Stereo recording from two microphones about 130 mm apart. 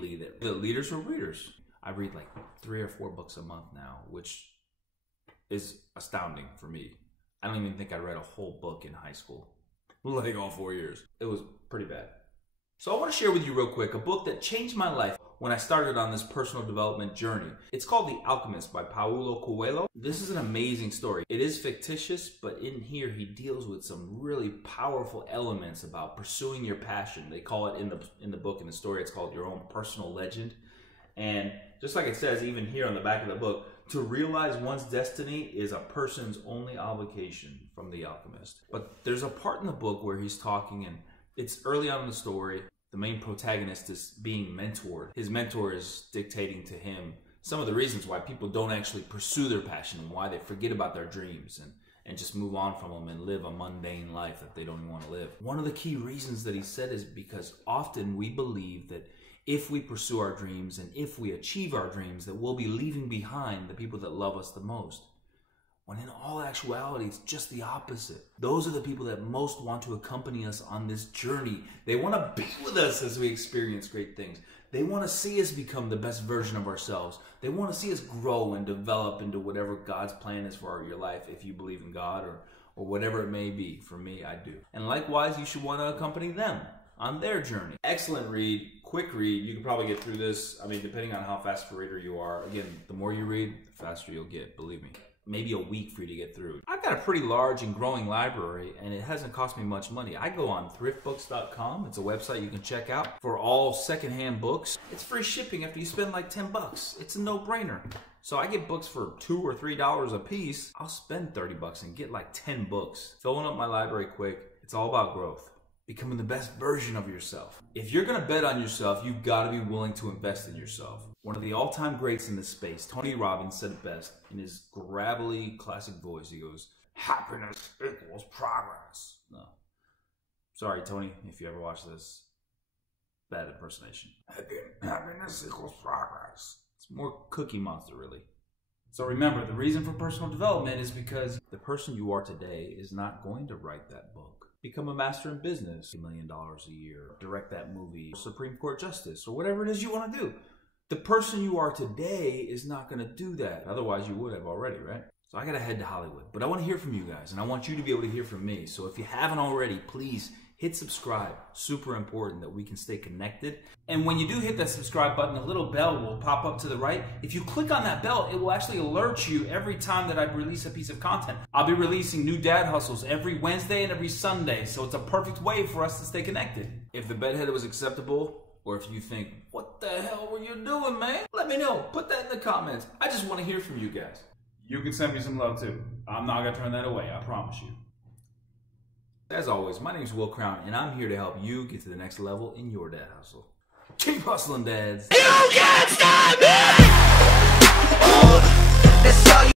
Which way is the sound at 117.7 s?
25° left (ahead or behind).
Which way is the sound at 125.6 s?
25° left (ahead or behind).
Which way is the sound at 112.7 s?
25° left (ahead or behind).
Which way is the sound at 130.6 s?
30° left (ahead or behind).